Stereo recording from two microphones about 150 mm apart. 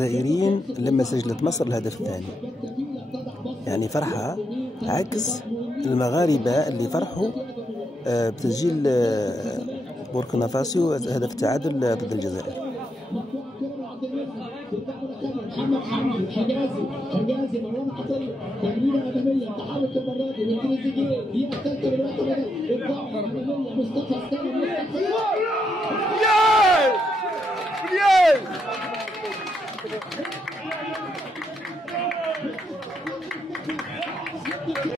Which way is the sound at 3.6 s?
20° left (ahead or behind).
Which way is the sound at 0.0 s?
20° left (ahead or behind).